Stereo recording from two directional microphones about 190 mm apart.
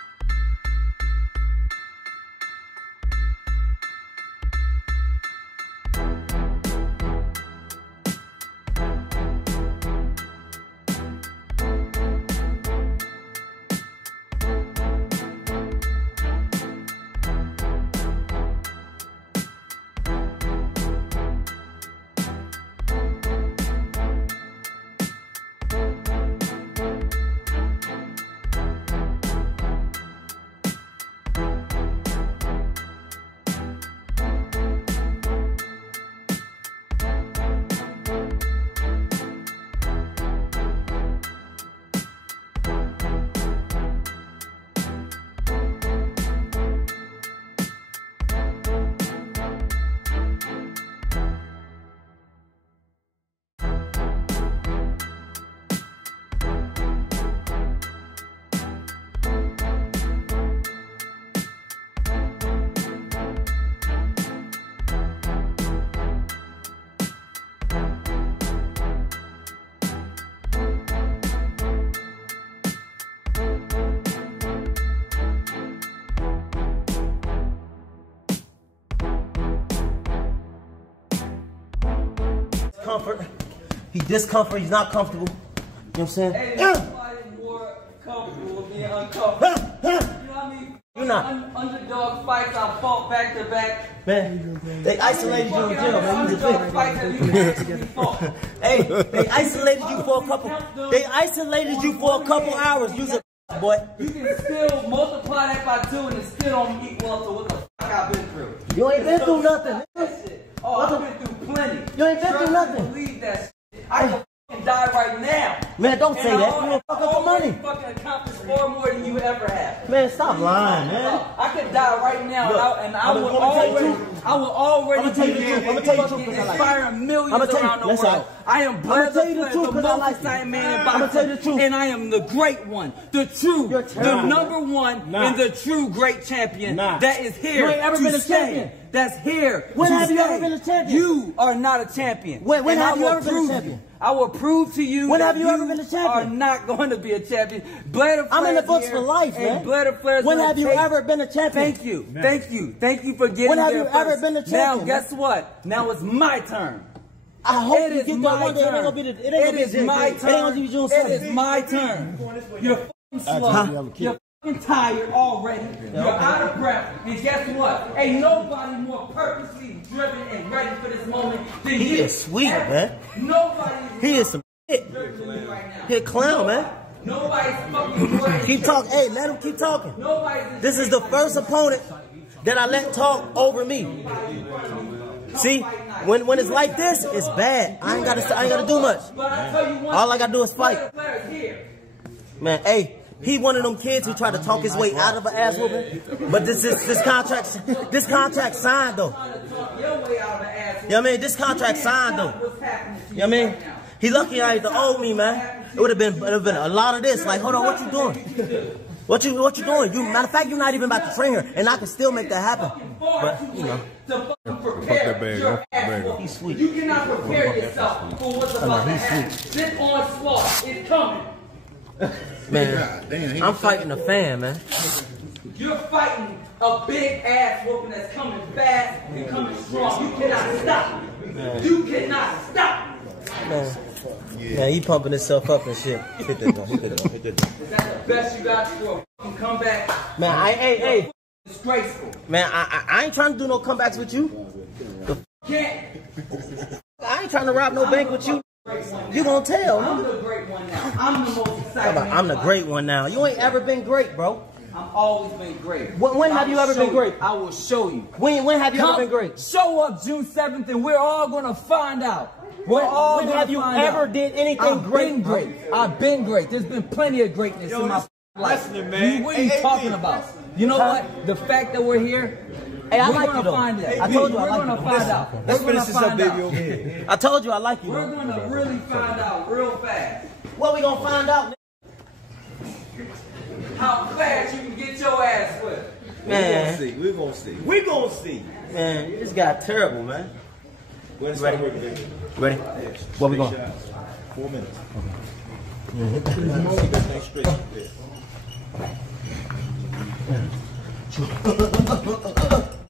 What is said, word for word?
Comfort. He discomfort. He's not comfortable. You know what I'm saying? Hey, nobody's more comfortable being uncomfortable. You know what I mean? You're not. Un underdog fights I fought back to back. Man, they isolated you in jail, man. You underdog fights that you actually fought. Hey, they isolated you for a couple. They isolated you for a couple hours. Use it, boy. You can still multiply that by two and it still don't equal to what the fuck I've been through. You ain't been through nothing. Oh, I've been through plenty. You ain't been through nothing. Believe that shit. I can fucking die right now. Man, don't say that. You don't fuck up the money. Fucking accomplish far more than you ever have. Man, stop lying, man. I could die right now, Look, and I, and I would already, I would already be there fucking inspiring millions around the world. I am Brad the Flair, the most exciting man in boxing, and I am the great one, the true, the number one, nah. and the true great champion nah. that is here you ain't ever to been a stay. Champion. That's here. When have stay. you ever been a champion? You are not a champion. When, when have you ever been a champion? I will prove to you when that have you, you ever been a champion? Are not going to be a champion. Blair I'm in the books for life, man. Blair when have you take... ever been a champion? Thank you, no. thank you, thank you for getting when there When have you first. ever been a champion? Now, guess what? Now it's my turn. I hope it you get that one day. It ain't gonna be the, it ain't it gonna be my turn. It ain't gonna be June seventh. It is my turn. You're fucking slow. You're fucking tired already. You're out of breath. And guess what? Ain't nobody more purposely driven and ready for this moment than he you. He is sweet, man. Nobody is He is some shit. Right he a clown, nobody. man. Nobody's fucking ready. Keep talking. Hey, let him keep talking. Nobody's this is the first opponent that I let talk over me. See, when when it's like this, it's bad. I ain't gotta I ain't gotta do much. All I gotta do is fight. Man, hey, he one of them kids who try to talk his way out of an ass whooping. But this is this contract this contract signed though. You know what I mean? This contract signed though. You know what I mean? He lucky I ain't the old me, man. It would have been, it would have been a lot of this. Like, hold on, what you doing? What you what you doing? You matter of fact, you're not even about to train here, and I can still make that happen. But you know, fuck that bag. He's sweet. You cannot prepare yourself for what's about to happen. This onslaught is coming. Man, I'm fighting a fan, man. You're fighting a big ass whooping that's coming fast and coming strong. You cannot stop. You cannot stop. Man. Yeah. Man, he pumping himself up and shit. Hit that though, hit that though, hit that though. Is that the best you got for a fucking comeback? Man, I, hey, hey. Disgraceful. Man, I, I, I ain't trying to do no comebacks with you. The can't. I ain't trying to rob no I'm bank with you. You gonna tell, I'm the great one now. I'm the most exciting. I'm the great one now. You ain't ever been great, bro. I've always been great. When, when have you ever been great? I will show you. When, when have you Come, ever been great? Show up June seventh and we're all gonna find out. We're all when have you ever out. did anything I've great? Been great. I've been great. There's been plenty of greatness Yo, in my life. Man. What are you hey, talking hey, about? You know huh? what? The fact that we're here, hey, I we're like gonna you find it. I told you I like you. We're gonna find out. Let's finish this up, baby, over here. I told you I like you. We're gonna really find out real fast. What we gonna find out? How fast you can get your ass with. Man, we're gonna see. We're gonna see. Man, this got terrible, man. Ready? Ready? Ready? Where we going? Four minutes. Okay. Yeah, hit that. Hit straight. Yeah.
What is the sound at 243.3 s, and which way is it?
Speech, 20° left (ahead or behind).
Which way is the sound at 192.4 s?
10° left (ahead or behind).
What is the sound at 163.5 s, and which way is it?
Speech, 15° left (ahead or behind).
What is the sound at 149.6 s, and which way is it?
A man's voice, 10° right (ahead or behind).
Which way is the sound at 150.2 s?
30° left (ahead or behind).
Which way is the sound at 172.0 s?
10° left (ahead or behind).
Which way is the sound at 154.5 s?
15° right (ahead or behind).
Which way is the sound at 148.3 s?
20° left (ahead or behind).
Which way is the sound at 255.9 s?
10° left (ahead or behind).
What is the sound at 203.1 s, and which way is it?
A man's voice, 5° right (ahead or behind).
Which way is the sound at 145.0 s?
15° left (ahead or behind).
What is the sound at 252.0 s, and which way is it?
A man's voice, 15° left (ahead or behind).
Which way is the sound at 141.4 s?
15° right (ahead or behind).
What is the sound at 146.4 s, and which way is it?
A man's voice, 10° right (ahead or behind).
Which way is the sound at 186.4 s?
10° left (ahead or behind).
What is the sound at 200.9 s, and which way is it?
A man's voice, centre (ahead or behind).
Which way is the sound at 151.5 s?
10° right (ahead or behind).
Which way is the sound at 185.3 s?
10° left (ahead or behind).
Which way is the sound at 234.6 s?
20° left (ahead or behind).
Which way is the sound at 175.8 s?
5° left (ahead or behind).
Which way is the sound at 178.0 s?
10° left (ahead or behind).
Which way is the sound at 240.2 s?
20° left (ahead or behind).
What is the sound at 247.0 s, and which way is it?
A woman's voice, 10° left (ahead or behind).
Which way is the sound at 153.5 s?
20° left (ahead or behind).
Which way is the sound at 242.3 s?
5° left (ahead or behind).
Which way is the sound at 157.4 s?
20° left (ahead or behind).